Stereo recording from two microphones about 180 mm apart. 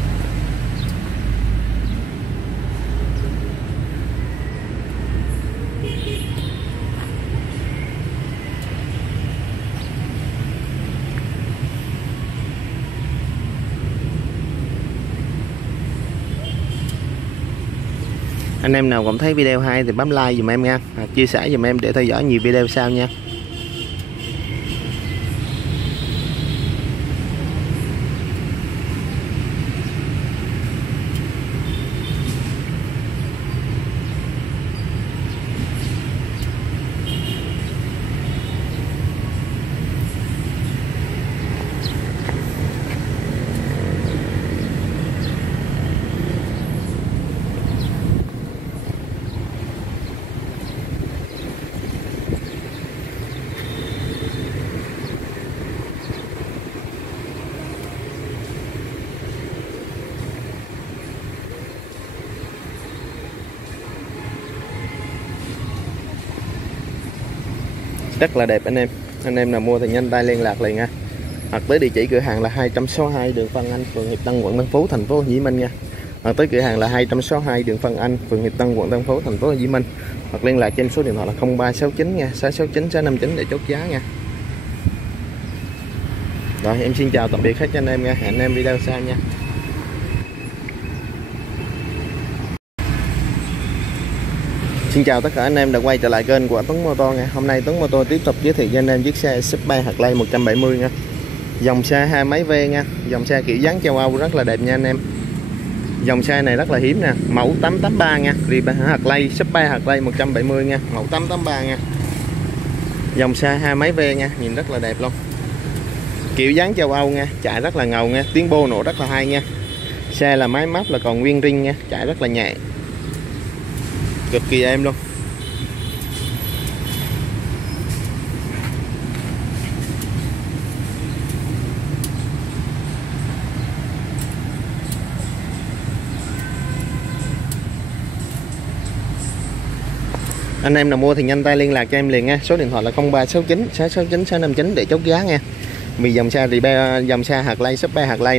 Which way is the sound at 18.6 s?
10° right (ahead or behind).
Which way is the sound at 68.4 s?
10° right (ahead or behind).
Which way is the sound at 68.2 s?
5° left (ahead or behind).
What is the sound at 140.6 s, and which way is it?
Speech, 5° right (ahead or behind).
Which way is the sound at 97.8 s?
30° left (ahead or behind).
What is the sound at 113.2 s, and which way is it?
Speech, 10° left (ahead or behind).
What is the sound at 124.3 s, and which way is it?
Speech, centre (ahead or behind).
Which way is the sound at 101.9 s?
Centre (ahead or behind).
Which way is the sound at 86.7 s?
5° left (ahead or behind).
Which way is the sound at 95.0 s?
5° left (ahead or behind).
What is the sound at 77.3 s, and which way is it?
Speech, 10° right (ahead or behind).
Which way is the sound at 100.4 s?
5° left (ahead or behind).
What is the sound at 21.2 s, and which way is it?
Speech, 10° right (ahead or behind).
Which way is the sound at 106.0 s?
5° left (ahead or behind).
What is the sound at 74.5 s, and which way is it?
Speech, 5° left (ahead or behind).